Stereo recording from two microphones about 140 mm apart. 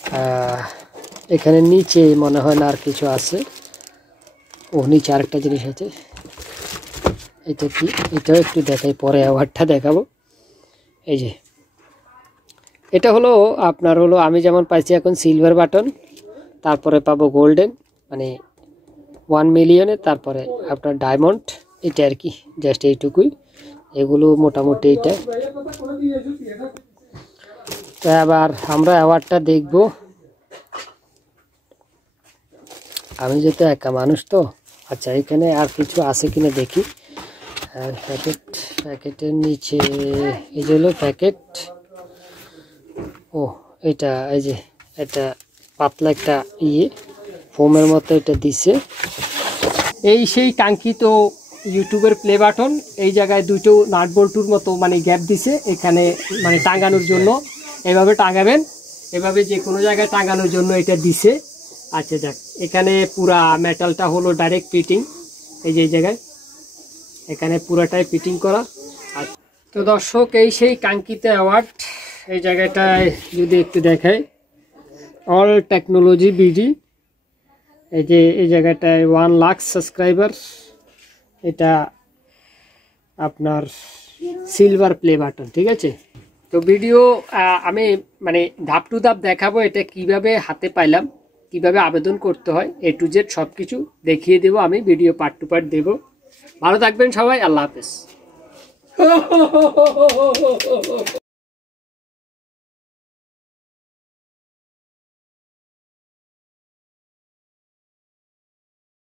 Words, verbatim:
এখানে নিচে মনে হয় না আর কিছু আছে। ও নিচে আরেকটা জিনিস আছে, এটা কি, এটাও একটু দেখাই, পরে আবারটা দেখাবো। এই যে এটা হলো আপনার হলো আমি যেমন পাইছি এখন সিলভার বাটন, তারপরে পাবো গোল্ডেন মানে ওয়ান মিলিয়নে, তারপরে আপনার ডায়মন্ড, এটা আর কি জাস্ট এইটুকুই। এগুলো মোটামুটি এটা। তো আবার আমরা অ্যাওয়ার্ডটা দেখব। আমি যেহেতু একা মানুষ তো, আচ্ছা এখানে আর কিছু আছে কিনা দেখি। প্যাকেট, প্যাকেটের নিচে এই যে হলো প্যাকেট। ও এটা এই যে এটা পাতলা একটা ইয়ে ফোমের মতো এটা দিছে। এই সেই কাঙ্ক্ষিত ইউটিউবের প্লে বাটন। এই জায়গায় দুটো নাট বল্টুর মতো মানে গ্যাপ দিছে এখানে মানে টাঙানোর জন্য। এভাবে টাঙাবেন, এভাবে যে কোনো জায়গায় টাঙানোর জন্য এটা দিছে। আচ্ছা যাক, এখানে পুরা মেটালটা হলো ডাইরেক্ট ফিটিং, এই যে এই জায়গায় এখানে পুরাটাই ফিটিং করা। তো দর্শক এই সেই কাঙ্ক্ষিত অ্যাওয়ার্ড। এই জায়গাটায় যদি একটু দেখাই, অল টেকনোলজি বিডি। এই যে এই জায়গাটায় ওয়ান লাখ সাবস্ক্রাইবার। এটা আপনার সিলভার প্লে বাটন, ঠিক আছে। তো ভিডিও আমি মানে ধাপ টু ধাপ দেখাবো এটা কিভাবে হাতে পাইলাম, কিভাবে আবেদন করতে হয়, এ টু জেড সব কিছু দেখিয়ে দেবো আমি। ভিডিও পার্ট টু পার্ট দেবো। ভালো থাকবেন সবাই, আল্লাহ হাফেজ।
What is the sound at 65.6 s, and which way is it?
Speech, 20° left (ahead or behind).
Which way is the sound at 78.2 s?
35° left (ahead or behind).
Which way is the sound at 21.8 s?
Centre (ahead or behind).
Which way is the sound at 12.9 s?
Centre (ahead or behind).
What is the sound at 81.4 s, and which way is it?
Speech, 30° left (ahead or behind).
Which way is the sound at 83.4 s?
5° left (ahead or behind).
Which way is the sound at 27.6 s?
15° right (ahead or behind).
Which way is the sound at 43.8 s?
5° right (ahead or behind).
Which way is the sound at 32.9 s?
5° right (ahead or behind).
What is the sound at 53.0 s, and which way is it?
Speech, 15° left (ahead or behind).